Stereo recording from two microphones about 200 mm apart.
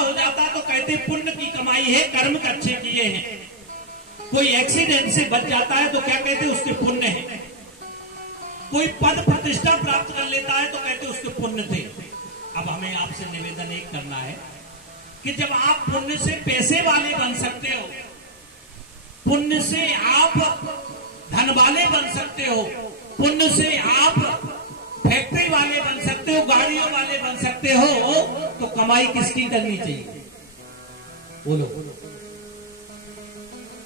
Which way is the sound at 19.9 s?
50° right (ahead or behind).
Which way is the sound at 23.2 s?
50° right (ahead or behind).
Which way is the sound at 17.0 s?
45° right (ahead or behind).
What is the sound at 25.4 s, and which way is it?
A man's voice, 50° right (ahead or behind).